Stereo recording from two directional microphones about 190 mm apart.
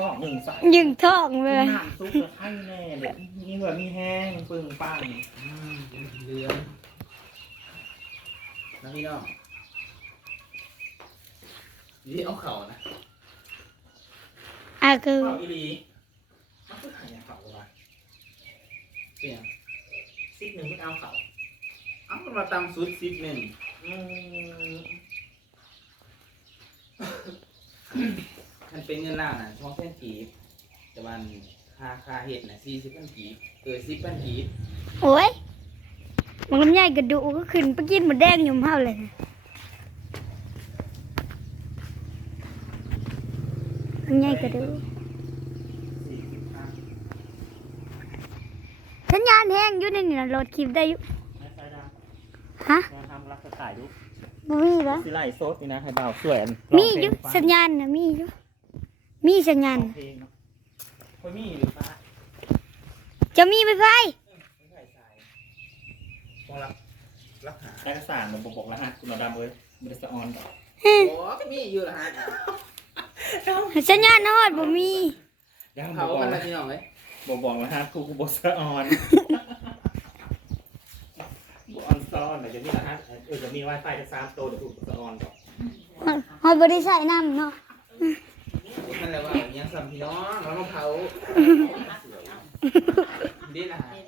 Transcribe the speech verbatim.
ท้องหนึ่งใส่ยิงท้องเลยน้ำซุปกระไข่แน่เด็กยิ่งแบบมีแห้งปึงปังเหลืองนะพี่น้องนี่เอาเข่านะอ่ะคือเข่าอีหลีมันคือหายเข่าอะไรเปลี่ยนซิกหนึ่งไม่เอาเข่าเอามาตำซุปซิกหนึ่งมันเป็นเงินล่างนะช่องเส้นกีบแต่วันค่าค่าเห็ดนะสี่สิบพันกีบเออสิบพันกีบโอ้ยมันลำไยกระดูกก็ขึ้นไปกินหมดแดงอยู่เท่าเลยลำไยกระดูกสัญญาณแห้งอยู่ในนี่นะโหลดคลิปได้อยู่ฮะทำรักจะถ่ายดูมีเหรอสิไลโซดนี่นะให้เบาสวยมีอยู่สัญญาณนะมีอยู่มีสัญญาณพอมีหรือเปล่าจะมีไปไปพอรับรับหาได้กระสานผมบอกรหัสคุณดำเลยไม่ได้สะออนต่อโอ้ก็มีอยู่รหัสสัญญาณนอดบ่มียังเขากันอะไรที่น้องเลยบอกบอกรหัสครูกูบอกสะออนบอกออนสะออนแต่จะมีรหัสเออจะมีไวไฟจะสามตัวเดี๋ยวถูกสะออนต่อฮอดบริษัทน้ำเนาะนั่นแหละว่ายังสัมพี่น้องแล้วมาเผาดีนะ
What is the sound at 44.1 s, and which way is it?
Speech, 5° right (ahead or behind).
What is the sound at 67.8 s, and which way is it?
Speech, 35° left (ahead or behind).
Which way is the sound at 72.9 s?
60° left (ahead or behind).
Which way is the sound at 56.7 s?
10° right (ahead or behind).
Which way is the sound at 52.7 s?
10° right (ahead or behind).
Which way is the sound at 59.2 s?
5° right (ahead or behind).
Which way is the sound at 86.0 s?
20° left (ahead or behind).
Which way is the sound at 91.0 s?
10° right (ahead or behind).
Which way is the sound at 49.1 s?
15° right (ahead or behind).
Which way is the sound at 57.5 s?
30° right (ahead or behind).